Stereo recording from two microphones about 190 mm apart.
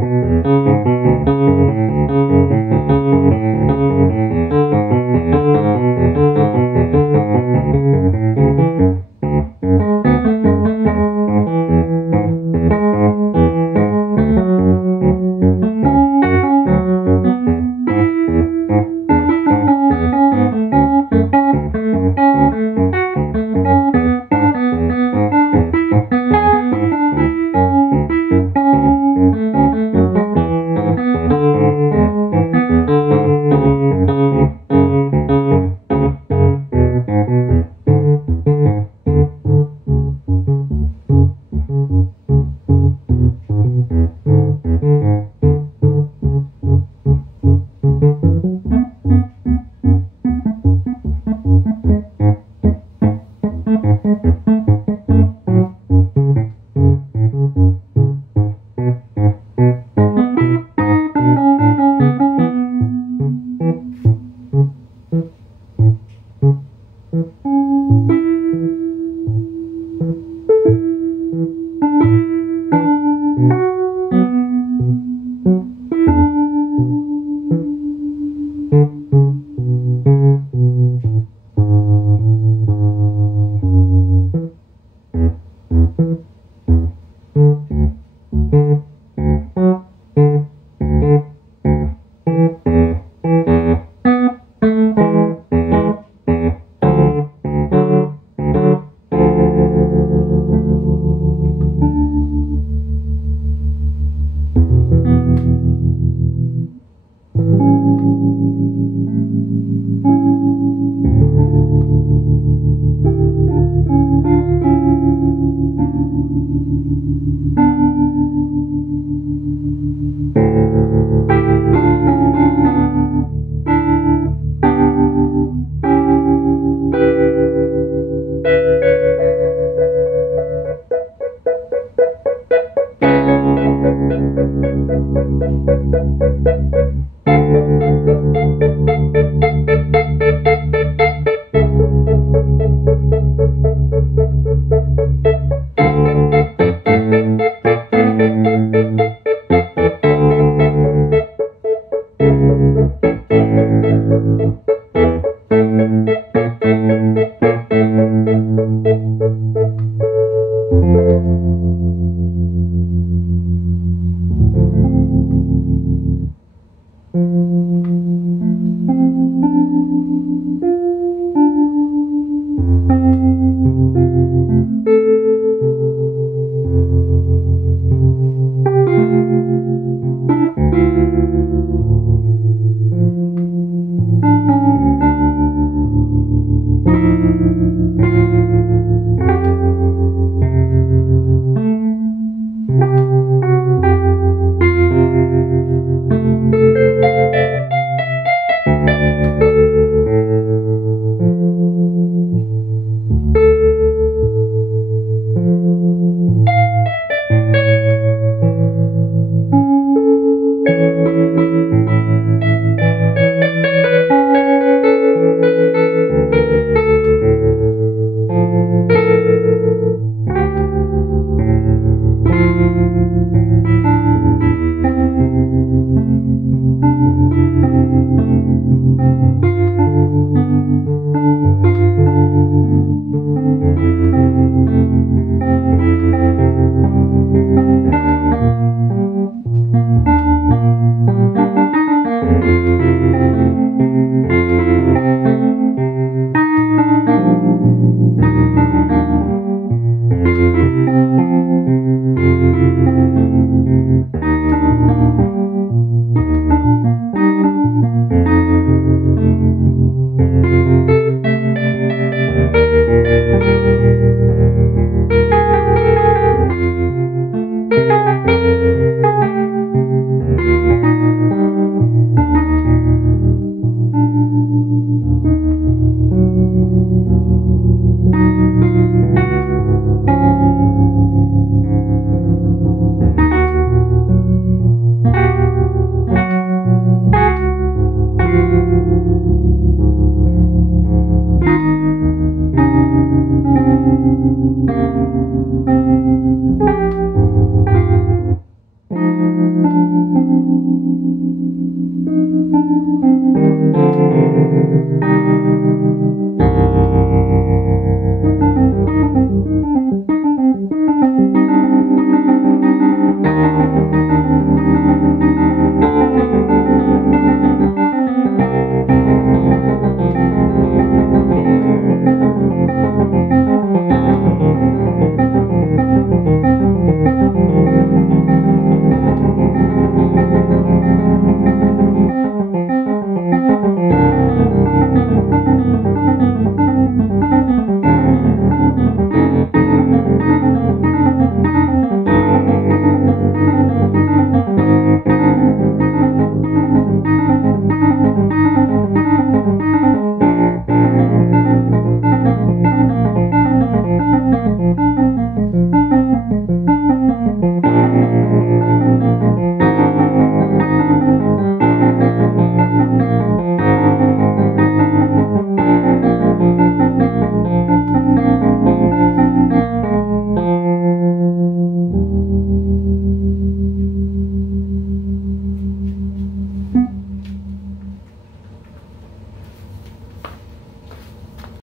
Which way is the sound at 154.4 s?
5° right (ahead or behind).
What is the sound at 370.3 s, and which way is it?
Music, centre (ahead or behind).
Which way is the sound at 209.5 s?
Centre (ahead or behind).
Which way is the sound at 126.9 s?
5° right (ahead or behind).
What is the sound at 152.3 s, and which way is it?
Music, 5° left (ahead or behind).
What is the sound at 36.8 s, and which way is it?
Music, centre (ahead or behind).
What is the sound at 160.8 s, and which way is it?
Music, centre (ahead or behind).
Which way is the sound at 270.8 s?
55° right (ahead or behind).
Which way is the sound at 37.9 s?
Centre (ahead or behind).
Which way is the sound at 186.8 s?
Centre (ahead or behind).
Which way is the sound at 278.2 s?
60° right (ahead or behind).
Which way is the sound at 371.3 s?
20° right (ahead or behind).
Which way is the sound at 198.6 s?
Centre (ahead or behind).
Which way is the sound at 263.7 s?
50° right (ahead or behind).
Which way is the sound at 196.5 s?
Centre (ahead or behind).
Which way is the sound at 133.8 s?
Centre (ahead or behind).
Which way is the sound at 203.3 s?
Centre (ahead or behind).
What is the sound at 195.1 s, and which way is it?
Music, 50° right (ahead or behind).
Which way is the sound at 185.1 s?
40° right (ahead or behind).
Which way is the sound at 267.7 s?
Centre (ahead or behind).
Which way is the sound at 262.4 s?
Centre (ahead or behind).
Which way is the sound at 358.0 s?
Centre (ahead or behind).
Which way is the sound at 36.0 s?
Centre (ahead or behind).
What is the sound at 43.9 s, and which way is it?
Music, centre (ahead or behind).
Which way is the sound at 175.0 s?
50° right (ahead or behind).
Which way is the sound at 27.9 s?
5° right (ahead or behind).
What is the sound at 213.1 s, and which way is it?
Music, centre (ahead or behind).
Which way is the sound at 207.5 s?
Centre (ahead or behind).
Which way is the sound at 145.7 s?
Centre (ahead or behind).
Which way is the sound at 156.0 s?
Centre (ahead or behind).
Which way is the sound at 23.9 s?
Centre (ahead or behind).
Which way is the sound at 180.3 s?
Centre (ahead or behind).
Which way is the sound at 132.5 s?
Centre (ahead or behind).